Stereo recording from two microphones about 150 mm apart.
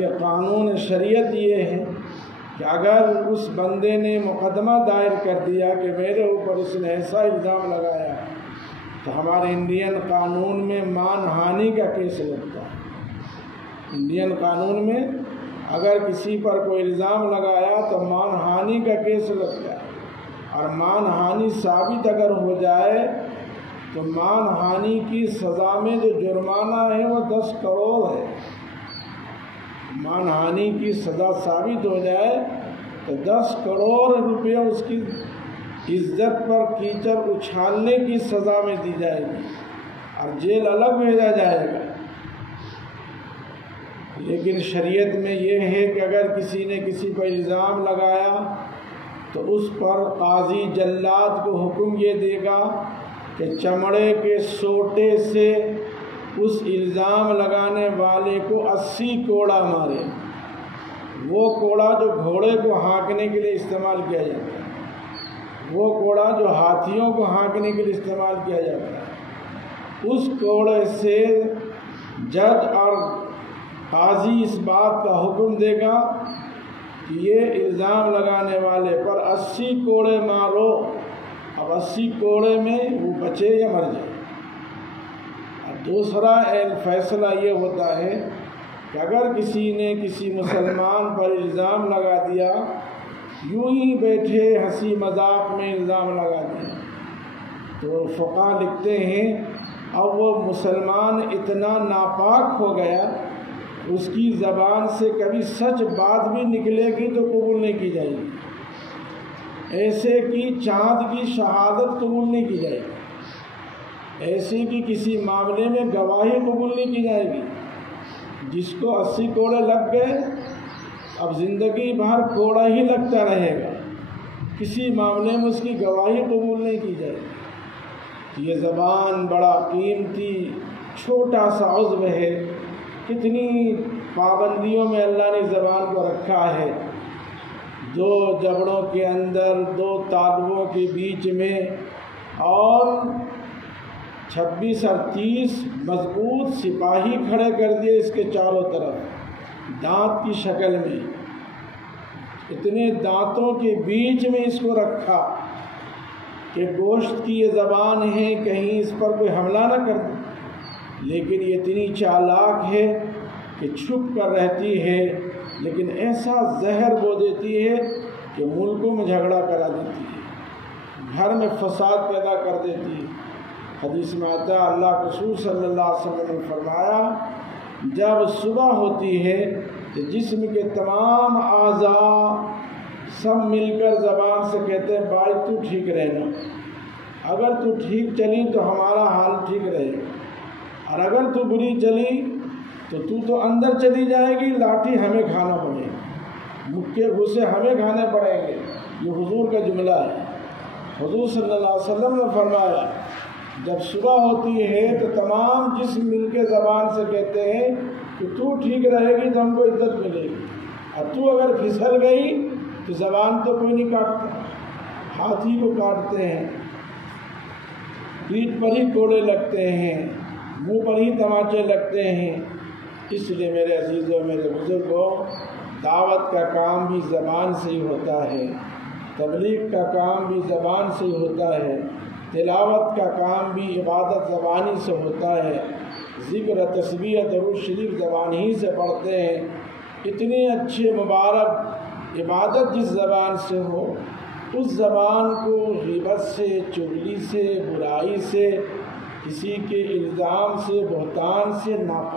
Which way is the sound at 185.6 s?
55° right (ahead or behind).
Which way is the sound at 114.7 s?
55° right (ahead or behind).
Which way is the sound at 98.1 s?
55° right (ahead or behind).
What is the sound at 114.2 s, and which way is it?
A man's voice, 50° right (ahead or behind).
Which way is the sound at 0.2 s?
55° right (ahead or behind).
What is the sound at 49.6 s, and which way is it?
Speech, 55° right (ahead or behind).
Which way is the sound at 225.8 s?
50° right (ahead or behind).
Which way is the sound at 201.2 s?
50° right (ahead or behind).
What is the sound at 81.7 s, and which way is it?
A man's voice, 55° right (ahead or behind).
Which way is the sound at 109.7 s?
50° right (ahead or behind).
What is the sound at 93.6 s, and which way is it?
A man's voice, 55° right (ahead or behind).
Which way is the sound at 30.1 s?
55° right (ahead or behind).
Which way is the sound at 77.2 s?
55° right (ahead or behind).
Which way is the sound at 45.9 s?
55° right (ahead or behind).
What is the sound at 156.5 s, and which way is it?
A man's voice, 55° right (ahead or behind).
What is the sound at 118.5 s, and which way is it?
A man's voice, 50° right (ahead or behind).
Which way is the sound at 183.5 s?
55° right (ahead or behind).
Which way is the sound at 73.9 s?
55° right (ahead or behind).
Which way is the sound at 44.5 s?
55° right (ahead or behind).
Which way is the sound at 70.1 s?
55° right (ahead or behind).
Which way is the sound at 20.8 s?
55° right (ahead or behind).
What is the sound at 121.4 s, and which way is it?
A man's voice, 50° right (ahead or behind).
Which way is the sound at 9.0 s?
55° right (ahead or behind).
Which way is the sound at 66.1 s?
55° right (ahead or behind).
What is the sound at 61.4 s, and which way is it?
Speech, 55° right (ahead or behind).